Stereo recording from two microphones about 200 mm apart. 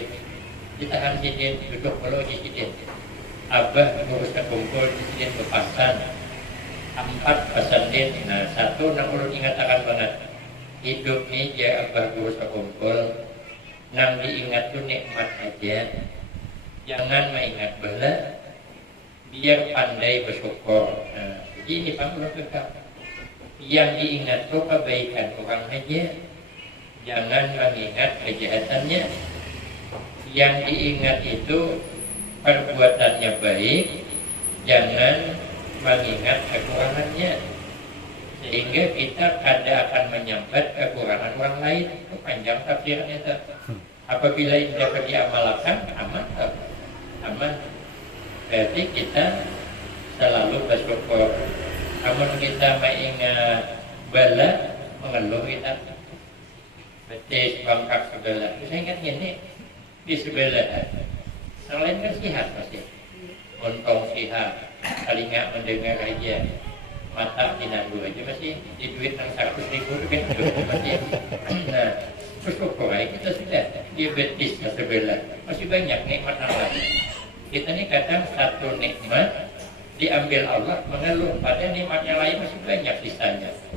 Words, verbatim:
Ditahan Sidin, duduk kalau di Sidin. Abah ngurus kumpul di Sidin berpasan. Empat pasan din. Nah, satu nak perlu diingatakan banget. Hidup ni dia Abah ngurus kumpul. Nang diingat tu nikmat aja. Jangan mengingat bela. Biar pandai bersyukur. Nah, jadi ini panggung kekal. Yang diingat tu kebaikan orang aja. Jangan mengingat kejahatannya. Yang diingat itu perbuatannya baik. Jangan mengingat kekurangannya. Sehingga kita kada akan menyambat kekurangan orang lain. Itu panjang tafsirnya itu. Apabila ini dapat diamalkan, aman tak? Aman. Berarti kita selalu bersyukur. Namun kita mengingat bala, mengeluh kita. Betis, bangkak sebelah. Saya ingat ini di sebelah. Selain kan sihat pasti. Untung sihat. Telinga mendengar aja. Mata tinadu aja masih. Di duit yang seratus ribu kan masih. Nah, bersyukur aja kita sudah. Di betis sebelah. Masih banyak nikmat yang lain. Kita ini kadang satu nikmat diambil Allah mengeluh. Pada nikmatnya lain masih banyak sisanya.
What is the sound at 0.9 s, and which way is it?
A man's voice, 60° right (ahead or behind).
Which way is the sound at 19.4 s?
60° right (ahead or behind).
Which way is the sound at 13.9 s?
60° right (ahead or behind).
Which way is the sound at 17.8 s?
60° right (ahead or behind).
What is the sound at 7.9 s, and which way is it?
A man's voice, 60° right (ahead or behind).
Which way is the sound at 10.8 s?
60° right (ahead or behind).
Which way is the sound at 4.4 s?
60° right (ahead or behind).